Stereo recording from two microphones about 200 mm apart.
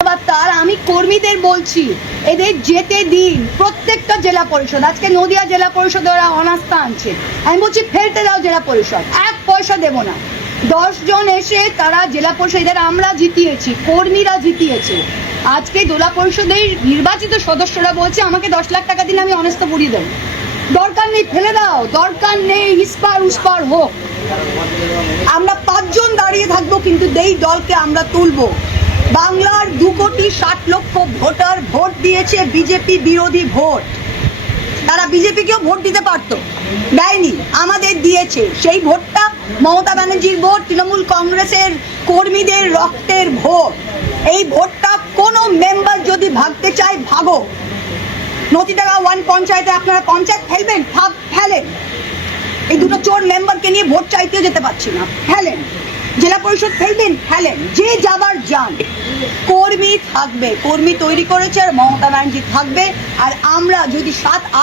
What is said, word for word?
তার আমি কর্মীদের বলছি এদের যেতে দিন, প্রত্যেকটা জেলা পরিষদ। আজকে নদিয়া জেলা পরিষদে ওরা অনাস্থা আনছে, আমি বলছি ফেলতে দাও জেলা পরিষদ, এক পয়সা দেবো না। দশ জন এসে তারা জেলা পরিষদের আমরা জিতিয়েছি, কর্মীরা জিতিয়েছে। আজকে জেলা পরিষদের নির্বাচিত সদস্যরা বলছে আমাকে দশ লাখ টাকা দিন, আমি অনাস্থা পুড়িয়ে দেবো, দরকার নেই, ফেলে দাও, দরকার নেই, ইস্পার উস্পার হোক। আমরা পাঁচজন দাঁড়িয়ে থাকবো, কিন্তু এই দলকে আমরা তুলবো। বাংলার দু কোটি ষাট লক্ষ ভোটার ভোট দিয়েছে বিজেপি বিরোধী ভোট। তারা বিজেপিকেও ভোট দিতে পারতো, দেয়নি, আমাদের দিয়েছে। সেই ভোটটা মমতা ব্যানার্জির ভোট, তৃণমূল কংগ্রেসের কর্মীদের রক্তের ভোট। এই ভোটটা কোনো মেম্বার যদি ভাগতে চায় ভাগো। নদীডাঙ্গা ওয়ান পঞ্চায়েতে আপনারা পঞ্চায়েত ফেলবেন, ভাগ ফেলেন। এই দুটো চোর মেম্বারকে নিয়ে ভোট চাইতেও যেতে পারছি না, ফেলেন। জেলা পরিষদ ফেলবেন, ফেলেন, যে যাবার যান। কর্মী থাকবে, কর্মী তৈরি করেছে আর মমতা ব্যানার্জি থাকবে। আর আমরা যদি সাত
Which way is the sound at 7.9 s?
30° right (ahead or behind).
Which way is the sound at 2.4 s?
35° right (ahead or behind).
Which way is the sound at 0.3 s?
35° right (ahead or behind).